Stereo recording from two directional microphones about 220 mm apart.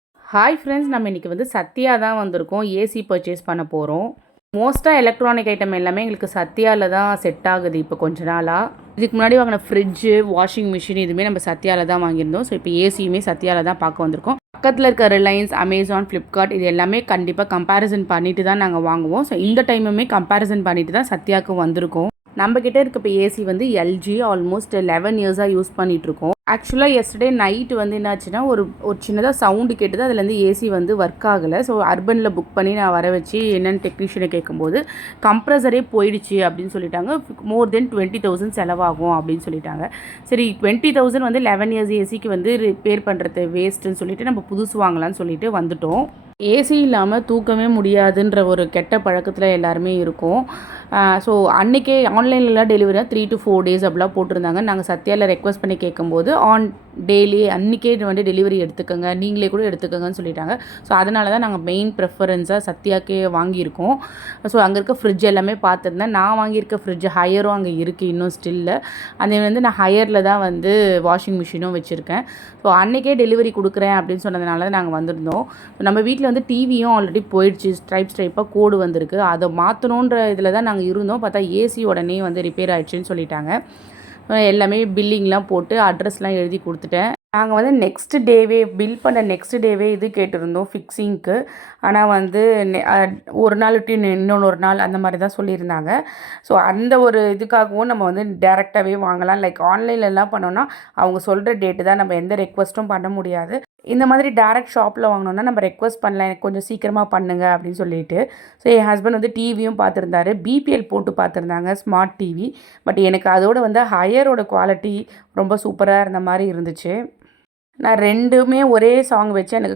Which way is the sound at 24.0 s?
10° right (ahead or behind).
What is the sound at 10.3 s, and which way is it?
Speech, 25° right (ahead or behind).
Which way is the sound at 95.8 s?
20° right (ahead or behind).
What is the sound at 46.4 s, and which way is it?
A woman's voice, 20° right (ahead or behind).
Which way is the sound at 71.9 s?
15° right (ahead or behind).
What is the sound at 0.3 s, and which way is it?
Speech, 15° right (ahead or behind).